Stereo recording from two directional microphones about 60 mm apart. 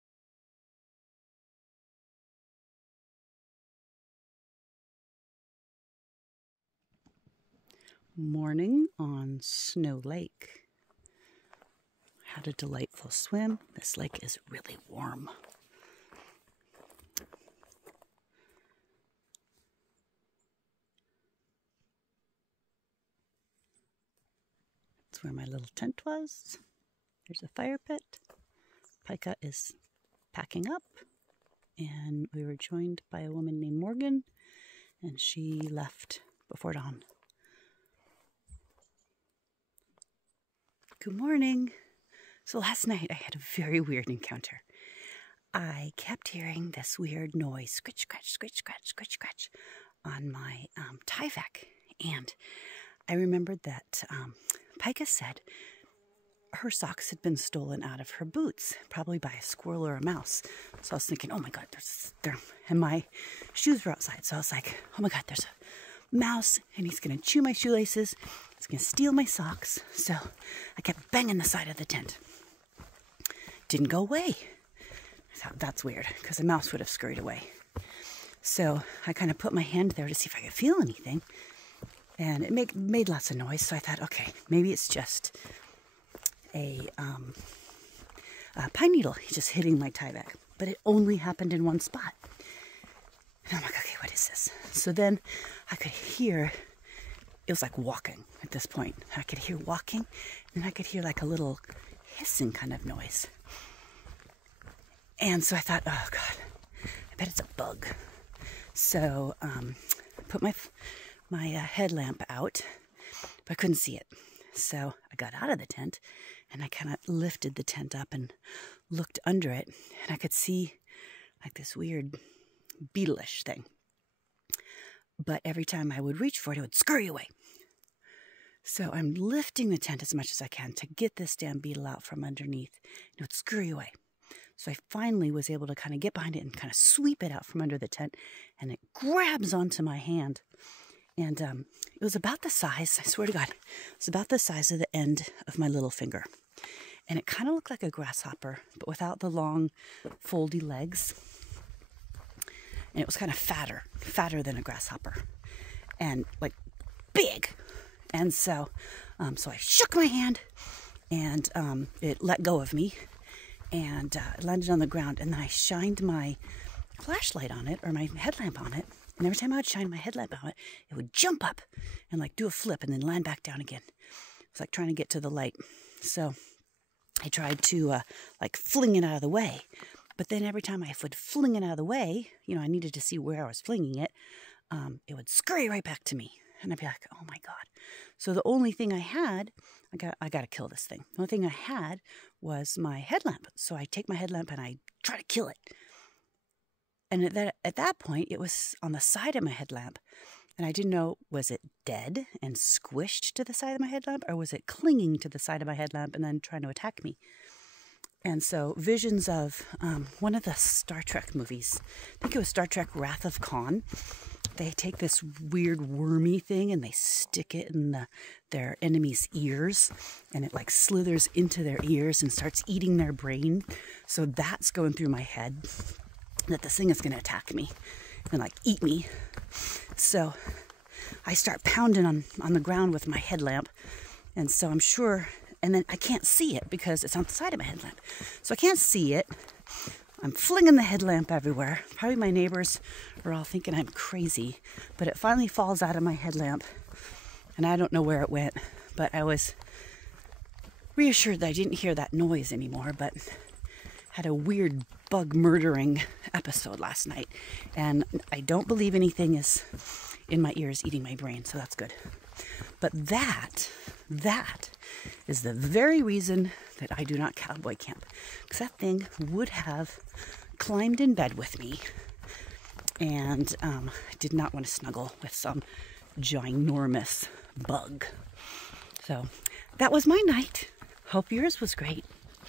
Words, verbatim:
Morning on Snow Lake. Had a delightful swim. This lake is really warm. That's where my little tent was. There's a fire pit. Pika is packing up, and we were joined by a woman named Morgan, and she left before dawn. Good morning. So last night I had a very weird encounter. I kept hearing this weird noise, scritch, scratch, scritch, scratch, scritch, scratch, on my um, Tyvek. And I remembered that um, Pika said her socks had been stolen out of her boots, probably by a squirrel or a mouse. So I was thinking, oh my God, there's there, and my shoes were outside. So I was like, oh my God, there's a mouse, and he's going to chew my shoelaces. He's going to steal my socks. So I kept banging the side of the tent. Didn't go away. I thought, that's weird, because a mouse would have scurried away. So I kind of put my hand there to see if I could feel anything. And it make, made lots of noise. So I thought, okay, maybe it's just a, um, a pine needle just hitting my Tyvek. But it only happened in one spot. And I'm like, okay, what is this? So then I could hear, it was like walking at this point. I could hear walking, and I could hear like a little hissing kind of noise. And so I thought, oh God, I bet it's a bug. So um, I put my, my uh, headlamp out, but I couldn't see it. So I got out of the tent, and I kind of lifted the tent up and looked under it, and I could see like this weird beetle-ish thing. But every time I would reach for it, it would scurry away. So I'm lifting the tent as much as I can to get this damn beetle out from underneath, and it would scurry away. So I finally was able to kind of get behind it and kind of sweep it out from under the tent, and it grabs onto my hand. And um, it was about the size, I swear to God, it was about the size of the end of my little finger. And it kind of looked like a grasshopper, but without the long, foldy legs. And it was kind of fatter, fatter than a grasshopper, and like big. And so, um, so I shook my hand, and um, it let go of me, and uh, it landed on the ground. And then I shined my flashlight on it, or my headlamp on it. And every time I would shine my headlamp on it, it would jump up and like do a flip and then land back down again. It was like trying to get to the light. So I tried to uh, like fling it out of the way. But then every time I would fling it out of the way, you know, I needed to see where I was flinging it, um, it would scurry right back to me. And I'd be like, oh my God. So the only thing I had, I got, I got to kill this thing. The only thing I had was my headlamp. So I take my headlamp and I try to kill it. And at that, at that point, it was on the side of my headlamp. And I didn't know, was it dead and squished to the side of my headlamp, or was it clinging to the side of my headlamp and then trying to attack me? And so visions of um, one of the Star Trek movies, I think it was Star Trek Wrath of Khan. They take this weird wormy thing and they stick it in the, their enemy's ears, and it like slithers into their ears and starts eating their brain. So that's going through my head, that this thing is going to attack me and like eat me. So I start pounding on, on the ground with my headlamp. And so I'm sure... And then I can't see it because it's on the side of my headlamp. So I can't see it. I'm flinging the headlamp everywhere. Probably my neighbors are all thinking I'm crazy. But it finally falls out of my headlamp. And I don't know where it went. But I was reassured that I didn't hear that noise anymore. But had a weird bug murdering episode last night. And I don't believe anything is in my ears eating my brain. So that's good. But that, that... is the very reason that I do not cowboy camp. Because that thing would have climbed in bed with me. And um, I did not want to snuggle with some ginormous bug. So that was my night. Hope yours was great.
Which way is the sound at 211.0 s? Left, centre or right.
Left.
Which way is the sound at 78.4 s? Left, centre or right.
Left.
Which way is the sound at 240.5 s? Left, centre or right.
Left.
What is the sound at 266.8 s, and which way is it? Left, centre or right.
Speech, centre.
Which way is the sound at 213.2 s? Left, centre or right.
Left.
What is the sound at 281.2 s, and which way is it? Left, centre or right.
Speech, left.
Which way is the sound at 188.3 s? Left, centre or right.
Centre.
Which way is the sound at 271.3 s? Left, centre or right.
Centre.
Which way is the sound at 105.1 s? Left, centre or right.
Left.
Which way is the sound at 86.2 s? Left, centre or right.
Left.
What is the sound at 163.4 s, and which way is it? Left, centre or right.
Speech, left.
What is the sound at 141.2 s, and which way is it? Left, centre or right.
Speech, left.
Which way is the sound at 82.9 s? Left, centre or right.
Left.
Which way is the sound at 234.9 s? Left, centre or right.
Left.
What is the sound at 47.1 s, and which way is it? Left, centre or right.
Speech, left.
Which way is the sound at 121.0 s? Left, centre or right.
Centre.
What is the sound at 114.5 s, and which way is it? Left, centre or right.
Speech, left.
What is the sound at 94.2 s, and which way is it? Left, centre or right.
Speech, left.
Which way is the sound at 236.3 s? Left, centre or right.
Centre.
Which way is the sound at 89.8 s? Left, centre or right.
Left.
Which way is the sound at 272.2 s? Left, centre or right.
Left.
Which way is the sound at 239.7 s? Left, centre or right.
Left.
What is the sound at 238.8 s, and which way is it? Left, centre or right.
Speech, left.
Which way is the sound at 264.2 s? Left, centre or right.
Centre.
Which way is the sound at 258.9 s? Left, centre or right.
Left.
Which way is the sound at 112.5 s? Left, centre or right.
Left.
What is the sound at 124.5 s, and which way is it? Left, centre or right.
Speech, left.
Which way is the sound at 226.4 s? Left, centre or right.
Left.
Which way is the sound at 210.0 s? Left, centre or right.
Centre.